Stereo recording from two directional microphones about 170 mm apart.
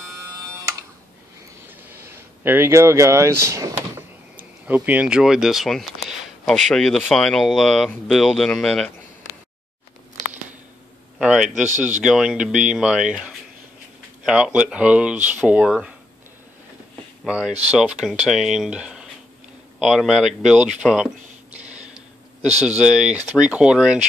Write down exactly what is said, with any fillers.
There you go, guys. Hope you enjoyed this one. I'll show you the final uh, build in a minute. Alright, this is going to be my outlet hose for my self-contained automatic bilge pump. This is a three quarter inch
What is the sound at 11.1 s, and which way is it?
Speech, 5° right (ahead or behind).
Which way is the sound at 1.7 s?
15° right (ahead or behind).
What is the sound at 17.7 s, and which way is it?
Speech, 5° right (ahead or behind).